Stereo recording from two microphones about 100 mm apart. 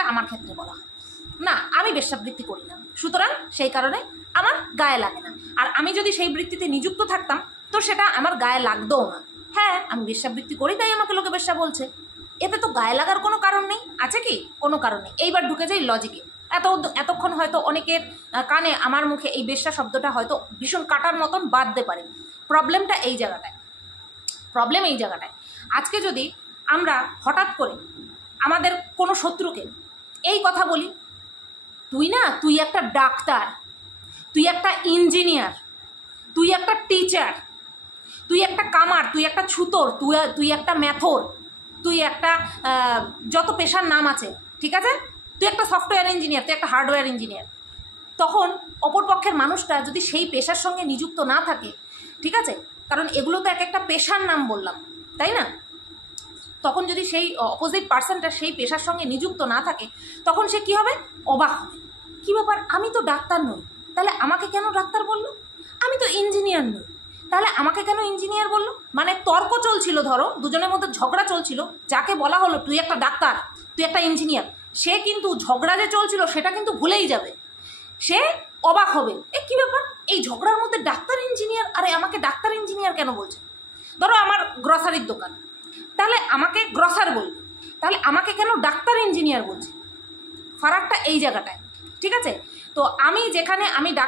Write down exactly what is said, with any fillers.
আমার ক্ষেত্রে বলা হয় না, আমি বেশ্যাবৃত্তি করি না, সুতরাং সেই কারণে আমার গায়ে লাগে না। আর আমি যদি সেই বৃত্তিতে নিযুক্ত থাকতাম তো সেটা আমার গায়ে লাগতোও না। হ্যাঁ, আমি বেশ্যাবৃত্তি করি তাই আমাকে লোকে বেশ্যা বলছে, এতে তো গায়ে লাগার কোনো কারণ নেই, আছে কি? কোনো কারণ নেই। এইবার ঢুকে যাই লজিকে। এত এতক্ষণ হয়তো অনেকের কানে আমার মুখে এই বেশ্যা শব্দটা হয়তো ভীষণ কাটার মতন বাঁধতে পারে। প্রবলেমটা এই জায়গাটায়, প্রবলেম এই জায়গাটায় আজকে যদি আমরা হঠাৎ করে আমাদের কোনো শত্রুকে এই কথা বলি, তুই না, তুই একটা ডাক্তার, তুই একটা ইঞ্জিনিয়ার, তুই একটা টিচার, তুই একটা কামার, তুই একটা ছুতোর, তুই তুই একটা ম্যাথর, তুই একটা যত পেশার নাম আছে, ঠিক আছে, তুই একটা সফটওয়্যার ইঞ্জিনিয়ার, তুই একটা হার্ডওয়্যার ইঞ্জিনিয়ার, তখন অপরপক্ষের মানুষটা যদি সেই পেশার সঙ্গে নিযুক্ত না থাকে, ঠিক আছে, কারণ এগুলো তো এক একটা পেশার নাম বললাম, তাই না, তখন যদি সেই অপোজিট পার্সনটা সেই পেশার সঙ্গে নিযুক্ত না থাকে তখন সে কী হবে? অবাক হবে। কী ব্যাপার, আমি তো ডাক্তার নই, তাহলে আমাকে কেন ডাক্তার বললো? আমি তো ইঞ্জিনিয়ার নই, তাহলে আমাকে কেন ইঞ্জিনিয়ার বললো? মানে তর্ক চলছিল, ধরো দুজনের মধ্যে ঝগড়া চলছিল, যাকে বলা হলো তুই একটা ডাক্তার, তুই একটা ইঞ্জিনিয়ার, সে কিন্তু ঝগড়া যে চলছিল সেটা কিন্তু ভুলেই যাবে, সে অবাক হবে, এ কী ব্যাপার, এই ঝগড়ার মধ্যে ডাক্তার ইঞ্জিনিয়ার, আরে আমাকে ডাক্তার ইঞ্জিনিয়ার কেন বলছে? ধরো আমার গ্রসারির দোকান, তাহলে আমাকে গ্রসার বলবে, তাহলে আমাকে কেন ডাক্তার ইঞ্জিনিয়ার বলছে? ফারাকটা এই জায়গাটায়, ঠিক আছে। তো আমি যেখানে আমি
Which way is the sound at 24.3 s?
15° right (ahead or behind).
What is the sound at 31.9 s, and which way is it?
A woman's voice, 15° right (ahead or behind).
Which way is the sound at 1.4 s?
15° right (ahead or behind).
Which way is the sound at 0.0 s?
15° right (ahead or behind).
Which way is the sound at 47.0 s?
15° right (ahead or behind).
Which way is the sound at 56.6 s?
20° right (ahead or behind).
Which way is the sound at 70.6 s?
15° right (ahead or behind).